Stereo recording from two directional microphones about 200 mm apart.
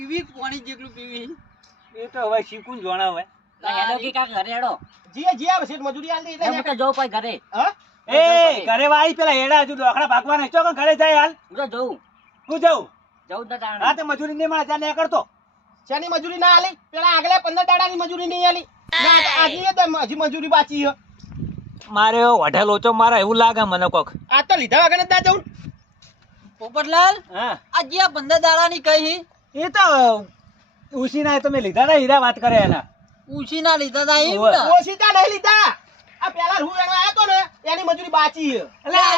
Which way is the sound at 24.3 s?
65° right (ahead or behind).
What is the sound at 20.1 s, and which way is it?
Speech, 45° right (ahead or behind).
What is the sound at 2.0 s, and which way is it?
Speech, 15° right (ahead or behind).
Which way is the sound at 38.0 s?
5° right (ahead or behind).